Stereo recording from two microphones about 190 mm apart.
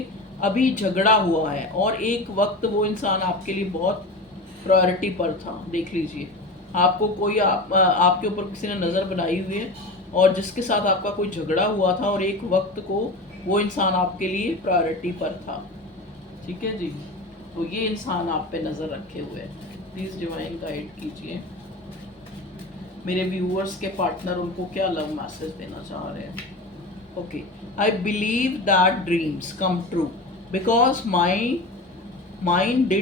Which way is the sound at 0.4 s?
40° left (ahead or behind).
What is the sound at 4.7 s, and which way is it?
A man's voice, 40° left (ahead or behind).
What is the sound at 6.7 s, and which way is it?
A man's voice, 45° left (ahead or behind).